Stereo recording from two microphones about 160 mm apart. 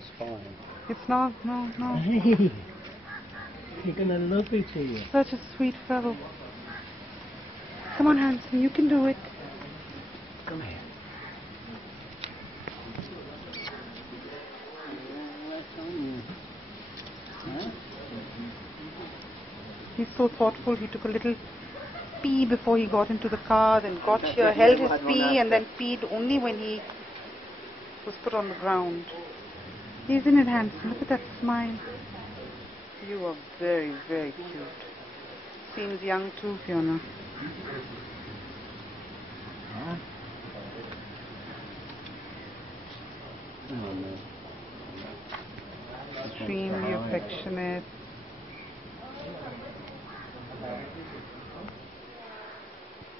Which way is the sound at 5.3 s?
Centre (ahead or behind).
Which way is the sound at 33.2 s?
5° left (ahead or behind).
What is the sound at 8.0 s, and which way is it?
Speech, centre (ahead or behind).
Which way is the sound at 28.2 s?
Centre (ahead or behind).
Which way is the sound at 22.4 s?
Centre (ahead or behind).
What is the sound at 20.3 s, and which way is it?
Speech, centre (ahead or behind).